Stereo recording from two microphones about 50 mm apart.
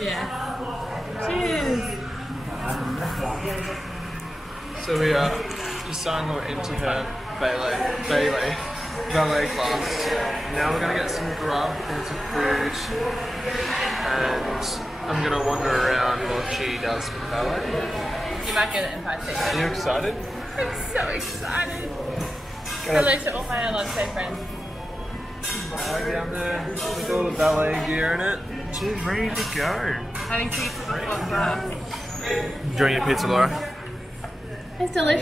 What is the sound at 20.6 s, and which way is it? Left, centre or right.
Speech, centre.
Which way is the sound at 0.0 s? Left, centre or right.
Centre.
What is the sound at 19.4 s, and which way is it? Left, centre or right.
Speech, centre.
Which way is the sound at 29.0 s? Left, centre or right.
Centre.